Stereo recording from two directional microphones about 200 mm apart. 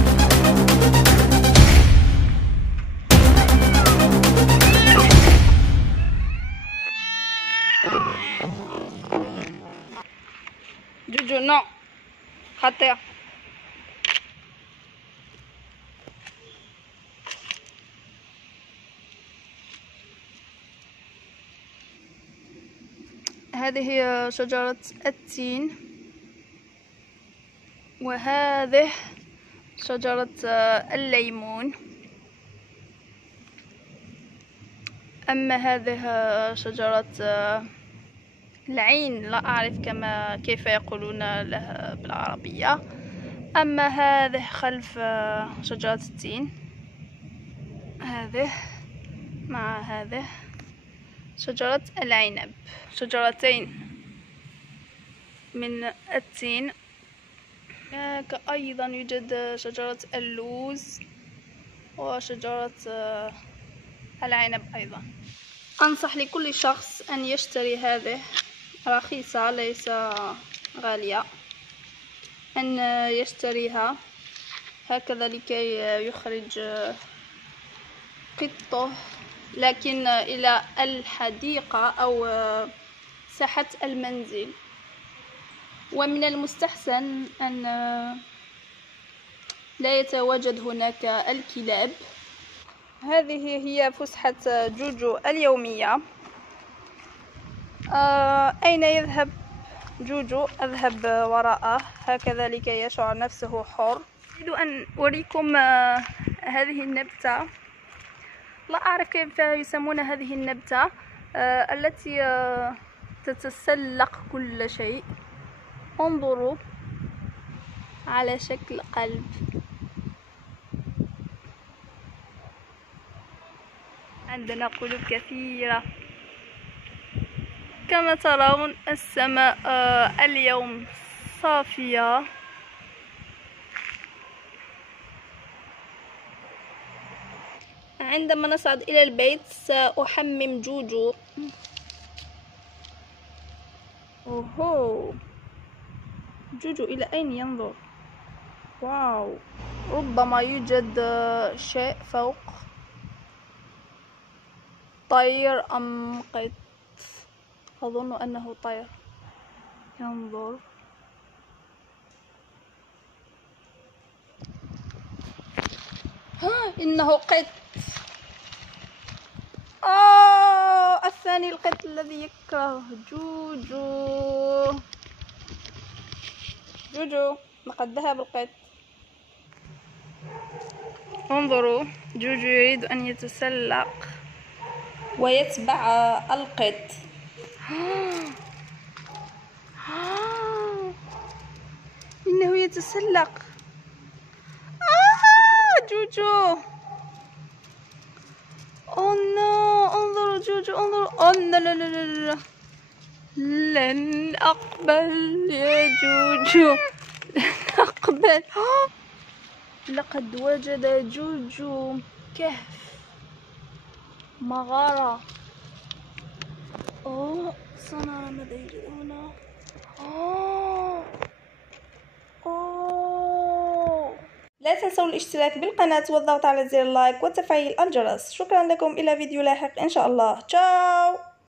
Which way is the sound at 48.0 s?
Centre (ahead or behind).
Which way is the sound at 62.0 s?
25° left (ahead or behind).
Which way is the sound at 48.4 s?
20° left (ahead or behind).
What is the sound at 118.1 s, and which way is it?
Speech, 25° left (ahead or behind).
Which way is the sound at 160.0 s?
25° left (ahead or behind).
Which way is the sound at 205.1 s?
20° right (ahead or behind).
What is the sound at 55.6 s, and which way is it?
Speech, centre (ahead or behind).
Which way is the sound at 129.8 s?
20° left (ahead or behind).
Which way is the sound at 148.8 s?
25° left (ahead or behind).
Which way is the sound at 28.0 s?
5° left (ahead or behind).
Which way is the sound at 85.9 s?
20° left (ahead or behind).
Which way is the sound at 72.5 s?
15° left (ahead or behind).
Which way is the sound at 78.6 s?
20° left (ahead or behind).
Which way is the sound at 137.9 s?
35° left (ahead or behind).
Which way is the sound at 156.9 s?
25° left (ahead or behind).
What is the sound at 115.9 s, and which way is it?
Speech, 20° left (ahead or behind).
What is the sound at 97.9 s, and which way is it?
A woman's voice, 5° left (ahead or behind).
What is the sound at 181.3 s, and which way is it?
Speech, 5° left (ahead or behind).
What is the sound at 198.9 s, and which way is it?
Speech, 10° left (ahead or behind).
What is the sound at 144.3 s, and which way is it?
A woman's voice, 25° left (ahead or behind).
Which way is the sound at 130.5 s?
5° right (ahead or behind).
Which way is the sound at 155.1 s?
20° left (ahead or behind).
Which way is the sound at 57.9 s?
25° left (ahead or behind).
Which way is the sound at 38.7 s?
10° left (ahead or behind).